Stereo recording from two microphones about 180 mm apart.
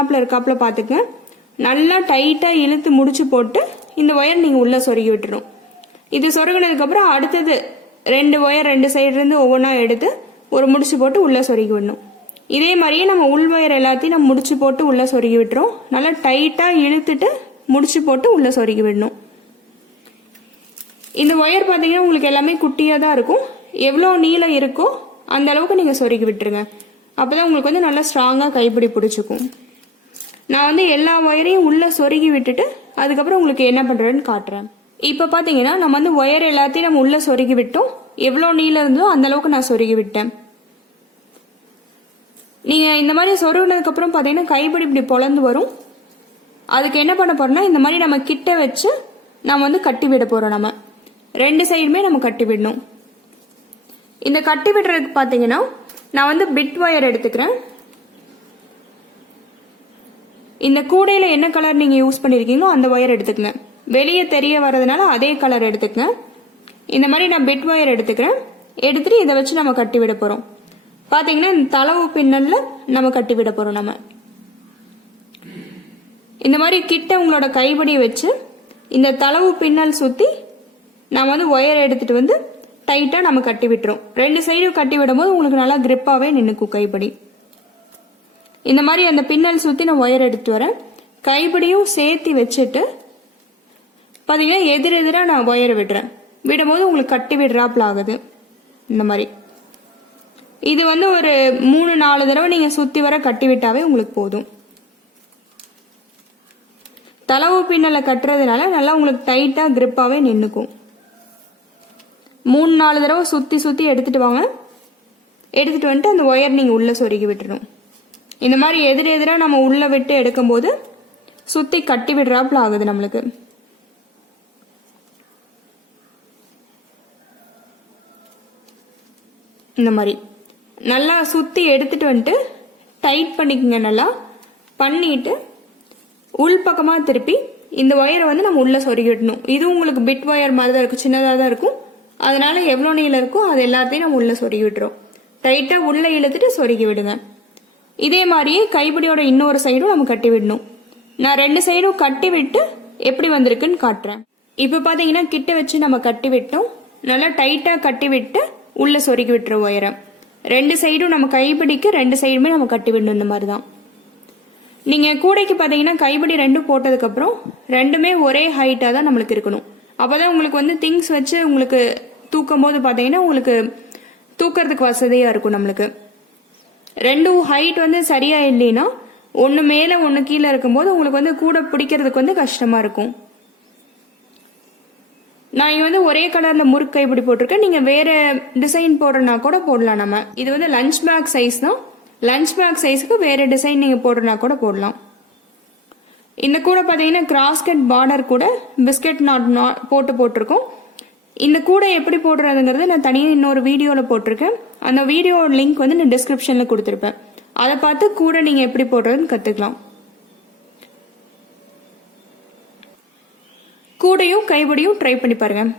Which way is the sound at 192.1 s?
45° left (ahead or behind).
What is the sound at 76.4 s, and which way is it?
A woman's voice, 30° left (ahead or behind).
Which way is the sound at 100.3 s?
35° left (ahead or behind).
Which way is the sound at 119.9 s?
35° left (ahead or behind).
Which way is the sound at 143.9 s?
45° left (ahead or behind).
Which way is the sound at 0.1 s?
40° left (ahead or behind).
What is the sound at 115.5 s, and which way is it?
Speech, 40° left (ahead or behind).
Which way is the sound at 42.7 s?
30° left (ahead or behind).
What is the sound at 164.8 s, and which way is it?
Speech, 35° left (ahead or behind).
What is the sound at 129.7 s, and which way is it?
A woman's voice, 40° left (ahead or behind).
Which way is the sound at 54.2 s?
20° left (ahead or behind).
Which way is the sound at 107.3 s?
30° left (ahead or behind).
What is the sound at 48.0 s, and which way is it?
A woman's voice, 30° left (ahead or behind).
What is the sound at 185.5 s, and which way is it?
A woman's voice, 40° left (ahead or behind).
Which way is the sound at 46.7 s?
25° left (ahead or behind).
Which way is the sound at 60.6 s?
30° left (ahead or behind).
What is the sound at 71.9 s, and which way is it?
Speech, 30° left (ahead or behind).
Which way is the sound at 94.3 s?
35° left (ahead or behind).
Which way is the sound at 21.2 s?
40° left (ahead or behind).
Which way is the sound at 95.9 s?
40° left (ahead or behind).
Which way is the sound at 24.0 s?
35° left (ahead or behind).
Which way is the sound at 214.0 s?
45° left (ahead or behind).